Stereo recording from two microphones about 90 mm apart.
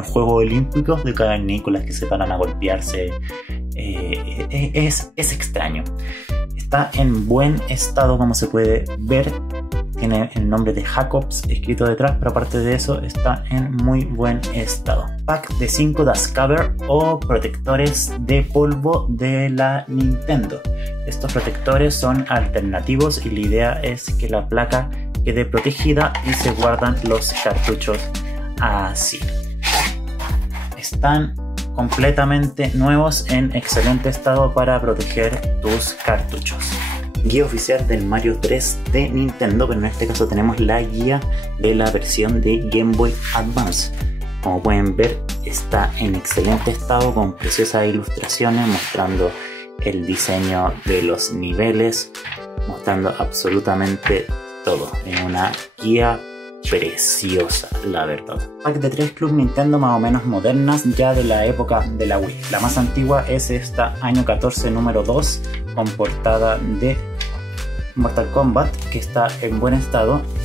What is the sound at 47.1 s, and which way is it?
Speech, 45° right (ahead or behind).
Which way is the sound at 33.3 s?
35° right (ahead or behind).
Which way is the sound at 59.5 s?
35° right (ahead or behind).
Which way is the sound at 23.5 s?
20° right (ahead or behind).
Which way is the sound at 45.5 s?
35° right (ahead or behind).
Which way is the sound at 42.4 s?
50° right (ahead or behind).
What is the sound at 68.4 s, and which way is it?
Speech, 45° right (ahead or behind).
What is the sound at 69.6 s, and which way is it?
Speech, 60° right (ahead or behind).